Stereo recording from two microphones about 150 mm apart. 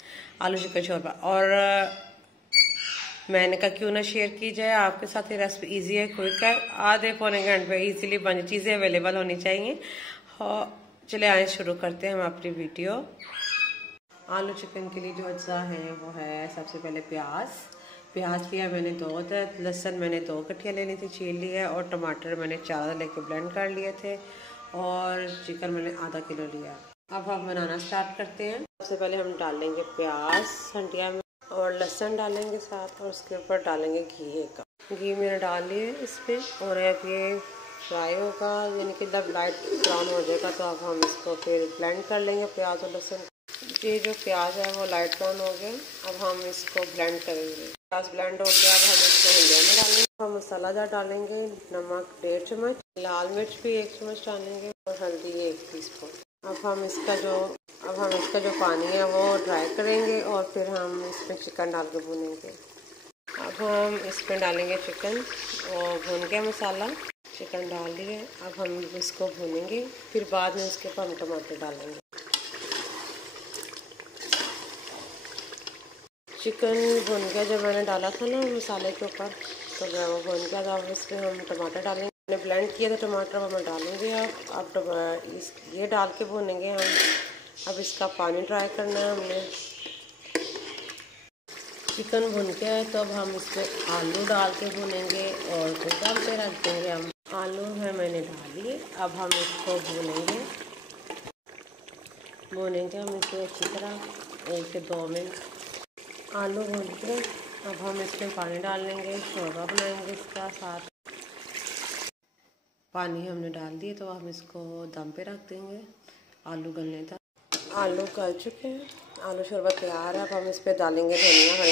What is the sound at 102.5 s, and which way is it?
Speech, 15° right (ahead or behind).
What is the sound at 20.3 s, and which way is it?
Speech, 15° left (ahead or behind).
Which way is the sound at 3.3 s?
Centre (ahead or behind).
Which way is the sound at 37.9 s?
25° left (ahead or behind).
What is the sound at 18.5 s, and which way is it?
Speech, 20° left (ahead or behind).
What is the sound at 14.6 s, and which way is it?
Speech, 20° left (ahead or behind).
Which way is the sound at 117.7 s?
15° left (ahead or behind).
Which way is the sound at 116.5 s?
5° left (ahead or behind).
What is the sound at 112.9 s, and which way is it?
A woman's voice, 5° left (ahead or behind).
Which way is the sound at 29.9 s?
20° left (ahead or behind).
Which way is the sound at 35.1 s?
10° left (ahead or behind).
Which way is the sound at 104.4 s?
20° right (ahead or behind).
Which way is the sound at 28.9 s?
35° left (ahead or behind).